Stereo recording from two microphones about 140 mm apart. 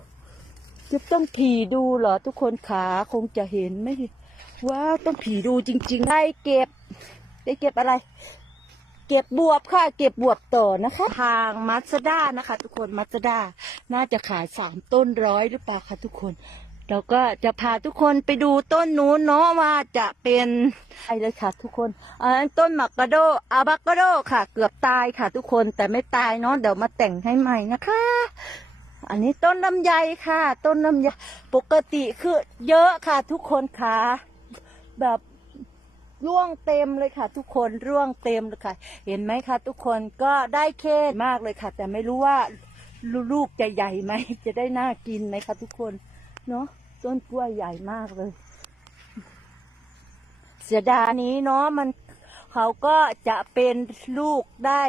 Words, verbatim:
จะต้องผีดูเหรอทุกคนขาคงจะเห็นไหมว้าวต้องผีดูจริงๆได้เก็บได้เก็บอะไรเก็บบวบค่ะเก็บบวบต่อนะคะทางมัสด้านะคะทุกคนมัสด้าน่าจะขายสามต้นร้อยหรือเปล่าคะทุกคนเราก็จะพาทุกคนไปดูต้นนู้นเนาะว่าจะเป็นอะไรเลยค่ะทุกคนอันนั้นต้นมักกะโดอะบากาโดค่ะเกือบตายค่ะทุกคนแต่ไม่ตายเนาะเดี๋ยวมาแต่งให้ใหม่นะคะอันนี้ต้นลำไยค่ะต้นลำไยปกติคือเยอะค่ะทุกคนค่ะแบบร่วงเต็มเลยค่ะทุกคนร่วงเต็มเลยค่ะเห็นไหมคะทุกคนก็ได้แค่มากเลยค่ะแต่ไม่รู้ว่าลูกจะใหญ่ไหมจะได้น่ากินไหมคะทุกคนเนาะต้นกล้วยใหญ่มากเลยเสียดายนี้เนาะมันเขาก็จะเป็นลูกได้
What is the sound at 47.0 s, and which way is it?
Speech, centre (ahead or behind).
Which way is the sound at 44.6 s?
Centre (ahead or behind).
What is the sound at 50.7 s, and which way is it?
Speech, 5° left (ahead or behind).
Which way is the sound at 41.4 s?
Centre (ahead or behind).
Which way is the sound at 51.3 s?
15° right (ahead or behind).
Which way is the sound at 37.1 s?
25° right (ahead or behind).